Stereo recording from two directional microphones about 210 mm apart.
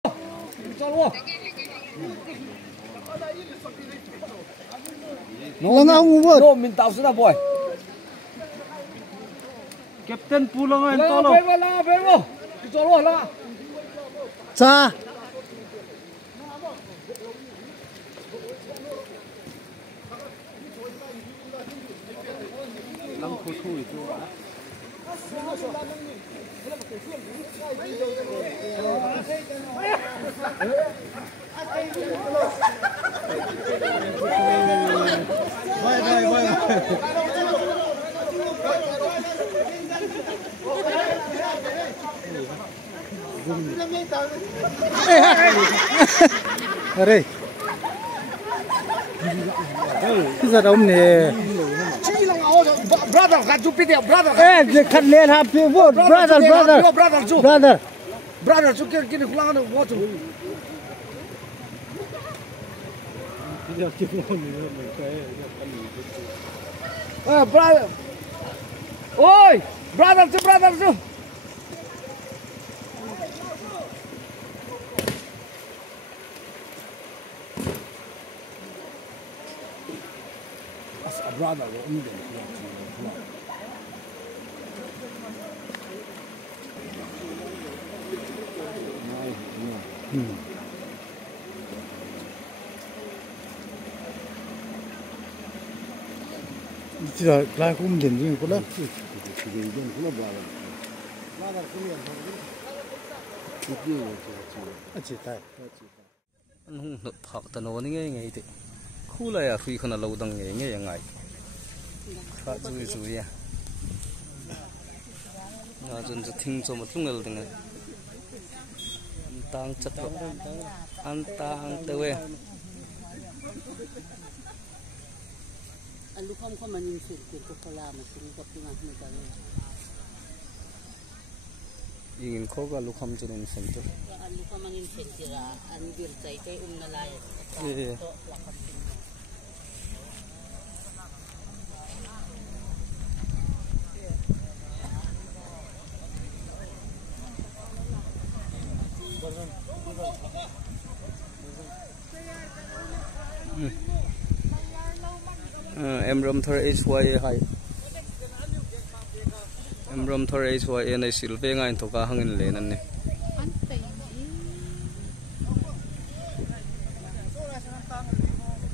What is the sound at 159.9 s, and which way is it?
Speech, centre (ahead or behind).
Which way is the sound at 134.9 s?
35° right (ahead or behind).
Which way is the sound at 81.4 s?
45° right (ahead or behind).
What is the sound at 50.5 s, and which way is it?
Speech, 10° left (ahead or behind).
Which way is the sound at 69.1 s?
40° right (ahead or behind).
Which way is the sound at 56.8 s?
55° right (ahead or behind).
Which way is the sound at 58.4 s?
55° right (ahead or behind).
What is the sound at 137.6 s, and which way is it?
Speech, 15° right (ahead or behind).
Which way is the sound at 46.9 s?
5° left (ahead or behind).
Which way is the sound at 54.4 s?
10° left (ahead or behind).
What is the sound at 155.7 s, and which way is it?
Speech, 10° right (ahead or behind).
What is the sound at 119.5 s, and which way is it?
Speech, 5° right (ahead or behind).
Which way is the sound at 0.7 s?
35° left (ahead or behind).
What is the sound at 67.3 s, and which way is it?
Speech, 40° right (ahead or behind).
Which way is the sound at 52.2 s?
60° right (ahead or behind).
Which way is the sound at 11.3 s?
35° left (ahead or behind).